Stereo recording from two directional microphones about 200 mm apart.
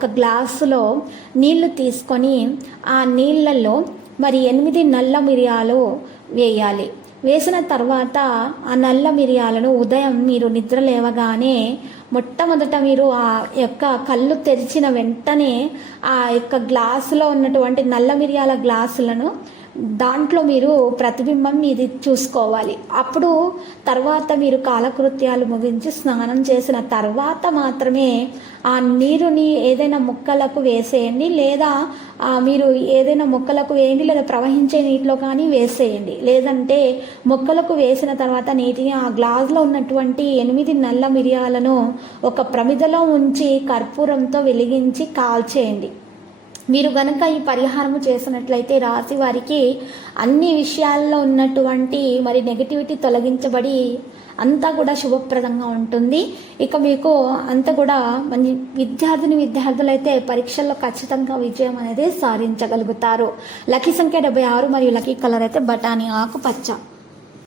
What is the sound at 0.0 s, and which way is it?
A woman's voice, 35° right (ahead or behind).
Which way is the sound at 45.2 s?
30° right (ahead or behind).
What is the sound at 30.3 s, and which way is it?
A woman's voice, 30° right (ahead or behind).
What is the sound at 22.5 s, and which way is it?
A woman's voice, 30° right (ahead or behind).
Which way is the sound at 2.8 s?
35° right (ahead or behind).